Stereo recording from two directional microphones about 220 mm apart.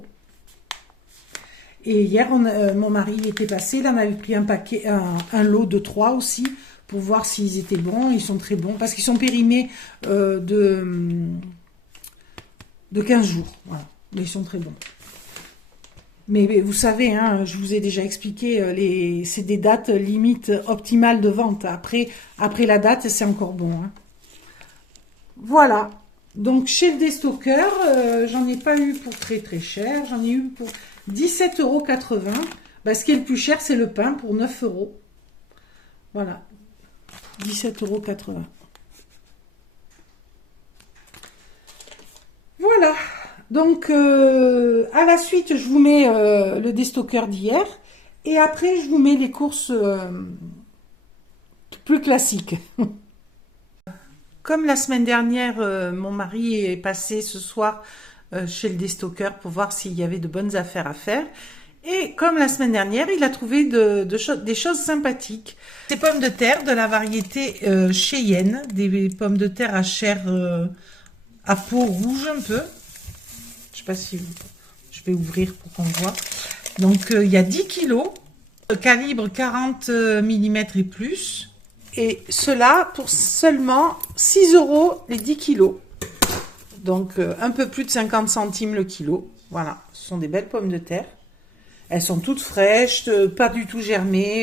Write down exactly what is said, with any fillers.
Et hier, on, euh, mon mari il était passé, il en avait pris un paquet, un, un lot de trois aussi, pour voir s'ils étaient bons. Ils sont très bons, parce qu'ils sont périmés euh, de, de quinze jours. Voilà, mais ils sont très bons. Mais, mais vous savez, hein, je vous ai déjà expliqué, les, c'est des dates limites optimales de vente. Après, après la date, c'est encore bon. Hein. Voilà. Donc, chez le déstockeur, euh, j'en ai pas eu pour très très cher. J'en ai eu pour dix-sept euros quatre-vingts. Bah, ce qui est le plus cher, c'est le pain pour neuf euros. Voilà. dix-sept euros quatre-vingts. Voilà. Donc, euh, à la suite, je vous mets euh, le déstockeur d'hier. Et après, je vous mets les courses euh, plus classiques. Comme la semaine dernière, euh, mon mari est passé ce soir euh, chez le déstockeur pour voir s'il y avait de bonnes affaires à faire. Et comme la semaine dernière, il a trouvé de, de cho des choses sympathiques. Des pommes de terre de la variété euh, Cheyenne, des pommes de terre à chair euh, à peau rouge un peu. Je sais pas si vous... je vais ouvrir pour qu'on voit. Donc euh, il y a dix kilos, calibre quarante millimètres et plus. Et cela pour seulement six euros les dix kilos. Donc euh, un peu plus de cinquante centimes le kilo. Voilà, ce sont des belles pommes de terre. Elles sont toutes fraîches, pas du tout germées.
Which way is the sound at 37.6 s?
35° left (ahead or behind).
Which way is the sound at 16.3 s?
50° left (ahead or behind).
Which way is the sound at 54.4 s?
Centre (ahead or behind).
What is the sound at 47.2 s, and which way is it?
Speech, 25° left (ahead or behind).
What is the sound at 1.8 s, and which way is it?
Speech, 50° left (ahead or behind).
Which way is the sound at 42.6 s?
45° left (ahead or behind).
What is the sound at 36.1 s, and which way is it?
Speech, 50° left (ahead or behind).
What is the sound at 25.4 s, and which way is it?
Speech, 15° left (ahead or behind).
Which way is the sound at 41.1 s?
10° left (ahead or behind).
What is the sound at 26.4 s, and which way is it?
Speech, 35° left (ahead or behind).